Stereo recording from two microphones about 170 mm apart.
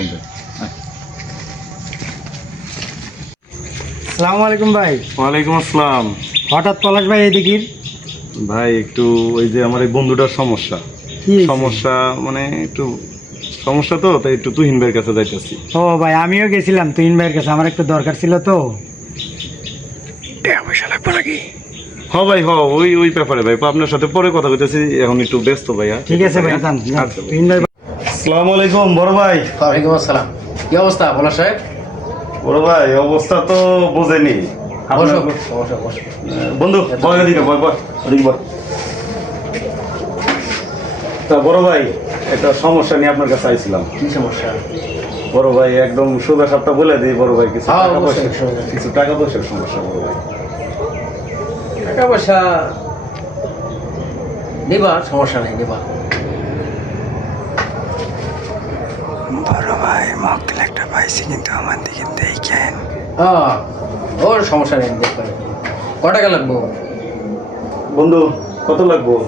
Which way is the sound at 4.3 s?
30° right (ahead or behind).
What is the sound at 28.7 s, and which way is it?
A man's voice, 25° right (ahead or behind).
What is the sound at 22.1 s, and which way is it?
Speech, centre (ahead or behind).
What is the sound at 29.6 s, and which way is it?
Speech, 20° left (ahead or behind).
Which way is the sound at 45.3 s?
20° right (ahead or behind).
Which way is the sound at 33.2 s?
Centre (ahead or behind).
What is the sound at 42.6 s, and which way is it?
A man's voice, 15° right (ahead or behind).